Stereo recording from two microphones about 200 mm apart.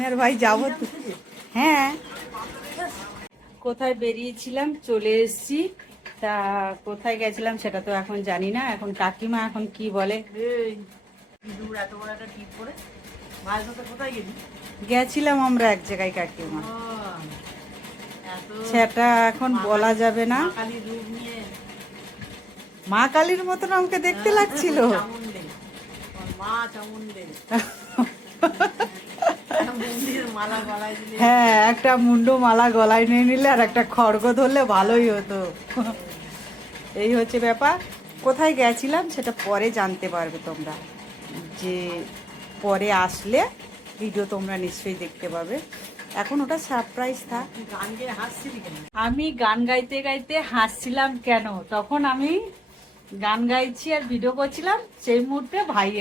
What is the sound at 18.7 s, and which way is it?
Speech, centre (ahead or behind).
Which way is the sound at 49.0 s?
5° right (ahead or behind).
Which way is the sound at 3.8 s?
Centre (ahead or behind).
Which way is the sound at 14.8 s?
Centre (ahead or behind).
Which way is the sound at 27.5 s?
5° left (ahead or behind).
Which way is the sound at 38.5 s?
5° left (ahead or behind).